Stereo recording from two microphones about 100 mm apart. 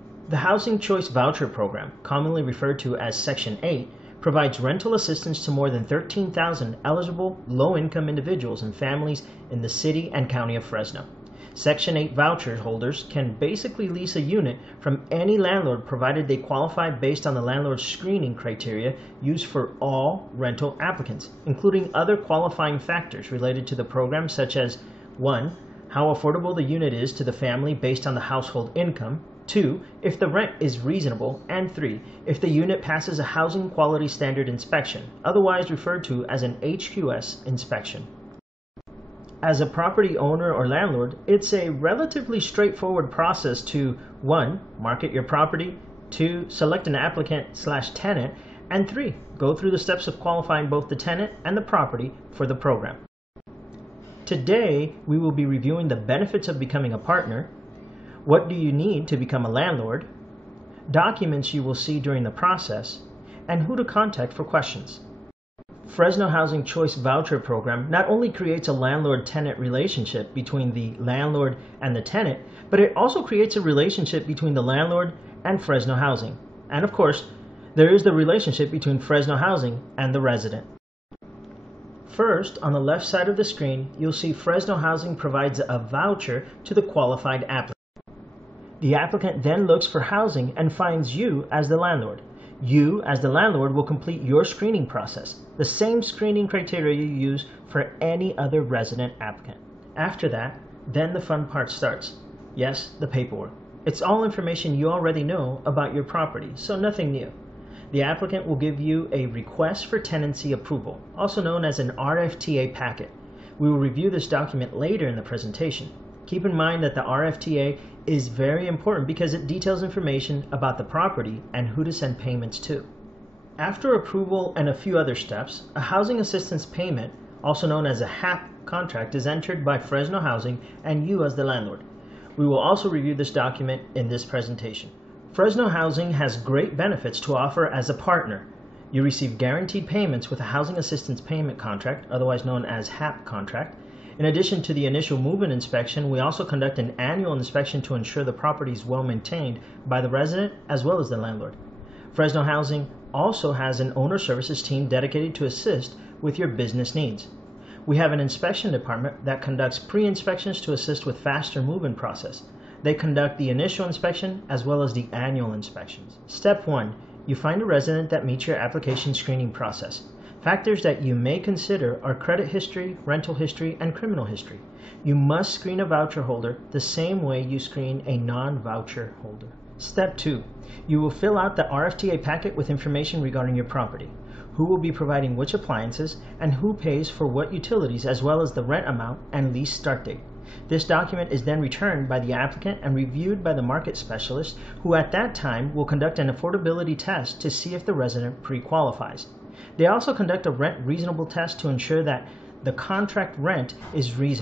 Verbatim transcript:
The Housing Choice Voucher Program, commonly referred to as Section eight, provides rental assistance to more than thirteen thousand eligible low-income individuals and families in the city and county of Fresno. Section eight voucher holders can basically lease a unit from any landlord provided they qualify based on the landlord's screening criteria used for all rental applicants, including other qualifying factors related to the program such as one. How affordable the unit is to the family based on the household income, two. If the rent is reasonable, and three. If the unit passes a Housing Quality Standard inspection, otherwise referred to as an H Q S inspection. As a property owner or landlord, it's a relatively straightforward process to one. Market your property, two. Select an applicant slash tenant, and three. Go through the steps of qualifying both the tenant and the property for the program. Today, we will be reviewing the benefits of becoming a partner, what do you need to become a landlord, documents you will see during the process, and who to contact for questions. Fresno Housing Choice Voucher Program not only creates a landlord-tenant relationship between the landlord and the tenant, but it also creates a relationship between the landlord and Fresno Housing. And of course, there is the relationship between Fresno Housing and the resident. First, on the left side of the screen, you'll see Fresno Housing provides a voucher to the qualified applicant. The applicant then looks for housing and finds you as the landlord. You, as the landlord, will complete your screening process, the same screening criteria you use for any other resident applicant. After that, then the fun part starts. Yes, the paperwork. It's all information you already know about your property, so nothing new. The applicant will give you a request for tenancy approval, also known as an R F T A packet. We will review this document later in the presentation. Keep in mind that the R F T A is very important because it details information about the property and who to send payments to. After approval and a few other steps, a housing assistance payment, also known as a H A P contract, is entered by Fresno Housing and you as the landlord. We will also review this document in this presentation. Fresno Housing has great benefits to offer as a partner. You receive guaranteed payments with a housing assistance payment contract, otherwise known as H A P contract. In addition to the initial move-in inspection, we also conduct an annual inspection to ensure the property is well maintained by the resident as well as the landlord. Fresno Housing also has an owner services team dedicated to assist with your business needs. We have an inspection department that conducts pre-inspections to assist with faster move-in process. They conduct the initial inspection as well as the annual inspections. Step one, you find a resident that meets your application screening process. Factors that you may consider are credit history, rental history, and criminal history. You must screen a voucher holder the same way you screen a non-voucher holder. Step two, you will fill out the R F T A packet with information regarding your property, who will be providing which appliances, and who pays for what utilities, as well as the rent amount and lease start date. This document is then returned by the applicant and reviewed by the market specialist, who at that time will conduct an affordability test to see if the resident pre-qualifies. They also conduct a rent reasonable test to ensure that the contract rent is reasonable.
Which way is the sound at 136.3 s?
10° right (ahead or behind).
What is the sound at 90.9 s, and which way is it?
Speech, 15° right (ahead or behind).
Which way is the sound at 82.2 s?
10° right (ahead or behind).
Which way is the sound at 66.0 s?
10° right (ahead or behind).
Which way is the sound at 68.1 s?
10° right (ahead or behind).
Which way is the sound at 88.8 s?
15° right (ahead or behind).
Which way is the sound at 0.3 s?
10° right (ahead or behind).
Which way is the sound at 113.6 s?
5° right (ahead or behind).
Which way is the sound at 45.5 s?
10° right (ahead or behind).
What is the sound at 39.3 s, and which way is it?
Speech, 10° right (ahead or behind).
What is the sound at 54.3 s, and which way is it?
Speech, 10° right (ahead or behind).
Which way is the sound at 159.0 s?
10° right (ahead or behind).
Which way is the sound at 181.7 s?
10° right (ahead or behind).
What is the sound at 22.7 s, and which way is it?
Speech, 10° right (ahead or behind).